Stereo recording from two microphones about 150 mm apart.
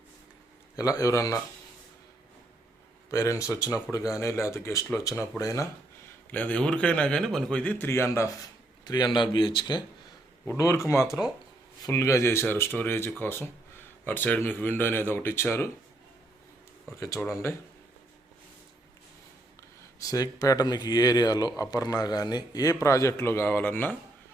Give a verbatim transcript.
ఇలా ఎవరన్నా పేరెంట్స్ వచ్చినప్పుడు కానీ లేకపోతే గెస్ట్లు వచ్చినప్పుడైనా లేదా ఎవరికైనా కానీ మనకు ఇది three and half three and half BHK. Wood work మాత్రం ఫుల్గా చేశారు స్టోరేజ్ కోసం. అటు సైడ్ మీకు విండో అనేది ఒకటి ఇచ్చారు. ఓకే, చూడండి. షేక్పేట మీకు ఈ ఏరియాలో అపర్ణ కానీ ఏ ప్రాజెక్టులో కావాలన్నా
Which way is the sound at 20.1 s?
25° left (ahead or behind).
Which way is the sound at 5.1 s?
5° right (ahead or behind).